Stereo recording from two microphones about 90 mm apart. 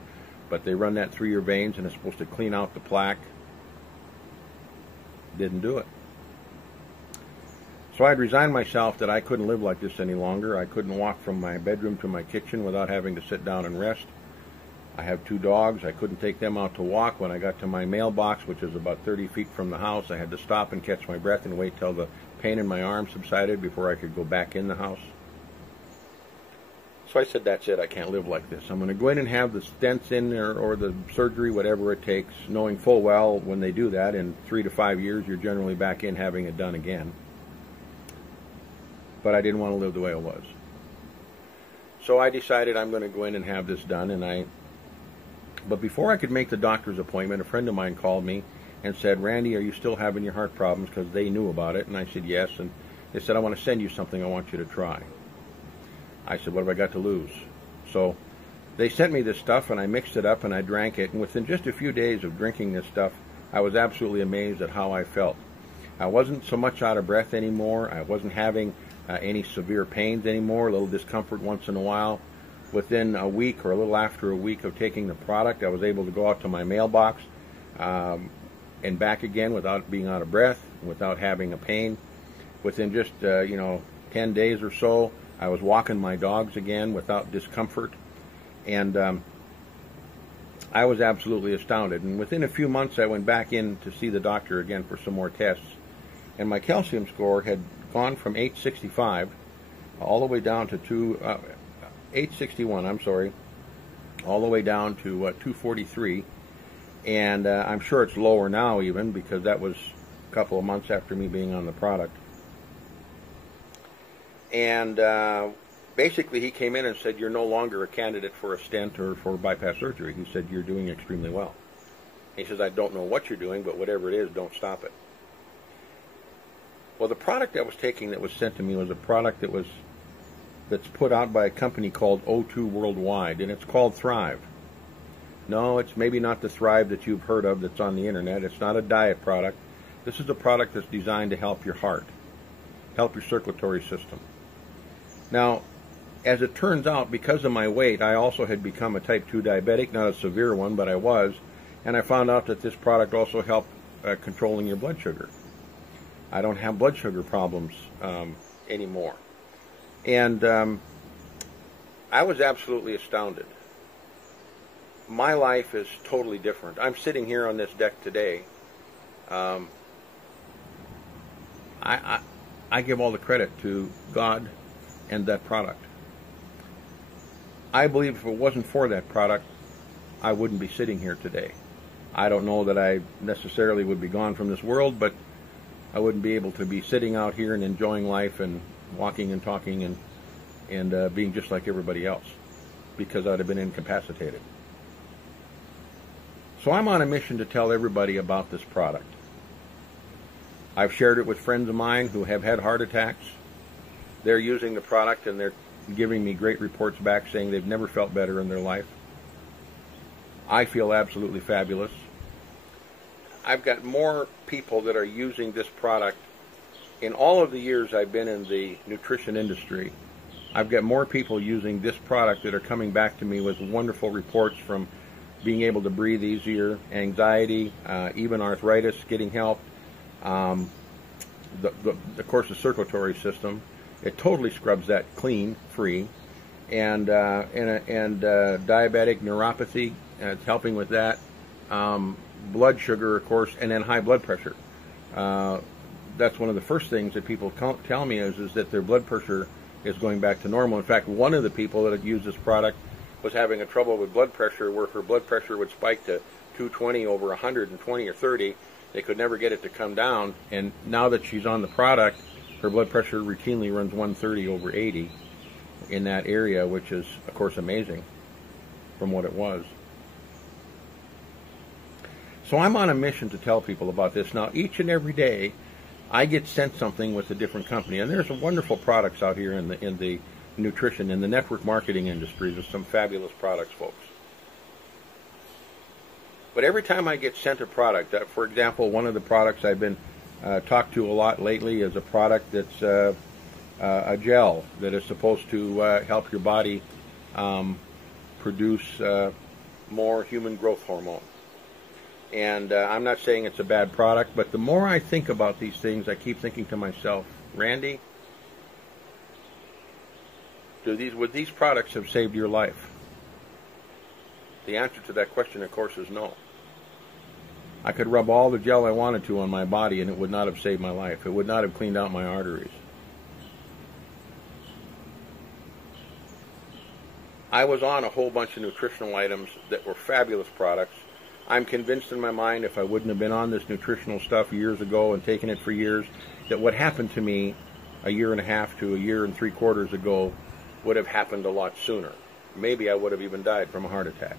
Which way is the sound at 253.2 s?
15° left (ahead or behind).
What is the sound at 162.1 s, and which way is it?
Speech, 20° left (ahead or behind).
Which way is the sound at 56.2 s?
20° left (ahead or behind).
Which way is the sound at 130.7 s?
20° left (ahead or behind).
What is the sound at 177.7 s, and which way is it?
Speech, 20° left (ahead or behind).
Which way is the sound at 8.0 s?
20° left (ahead or behind).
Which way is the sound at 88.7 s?
20° left (ahead or behind).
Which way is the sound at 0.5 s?
20° left (ahead or behind).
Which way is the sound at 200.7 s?
20° left (ahead or behind).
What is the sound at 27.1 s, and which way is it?
Speech, 20° left (ahead or behind).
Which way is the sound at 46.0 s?
20° left (ahead or behind).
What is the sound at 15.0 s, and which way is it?
Speech, 20° left (ahead or behind).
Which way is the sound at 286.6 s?
20° left (ahead or behind).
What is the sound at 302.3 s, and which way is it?
Speech, 20° left (ahead or behind).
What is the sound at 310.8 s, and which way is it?
Speech, 20° left (ahead or behind).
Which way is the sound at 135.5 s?
15° left (ahead or behind).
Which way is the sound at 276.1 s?
15° left (ahead or behind).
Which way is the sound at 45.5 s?
20° left (ahead or behind).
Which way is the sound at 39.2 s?
20° left (ahead or behind).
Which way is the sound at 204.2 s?
20° left (ahead or behind).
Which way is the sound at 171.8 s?
20° left (ahead or behind).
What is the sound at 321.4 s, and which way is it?
Speech, 20° left (ahead or behind).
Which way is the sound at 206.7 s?
15° left (ahead or behind).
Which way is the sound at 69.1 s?
15° left (ahead or behind).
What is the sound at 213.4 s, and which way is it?
Speech, 20° left (ahead or behind).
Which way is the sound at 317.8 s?
15° left (ahead or behind).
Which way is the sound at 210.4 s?
20° left (ahead or behind).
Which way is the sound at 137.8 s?
15° left (ahead or behind).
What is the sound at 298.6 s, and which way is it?
Speech, 20° left (ahead or behind).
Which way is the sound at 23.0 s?
20° left (ahead or behind).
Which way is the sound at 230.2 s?
20° left (ahead or behind).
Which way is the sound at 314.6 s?
20° left (ahead or behind).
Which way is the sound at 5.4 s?
20° left (ahead or behind).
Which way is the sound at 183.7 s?
20° left (ahead or behind).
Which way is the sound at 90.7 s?
20° left (ahead or behind).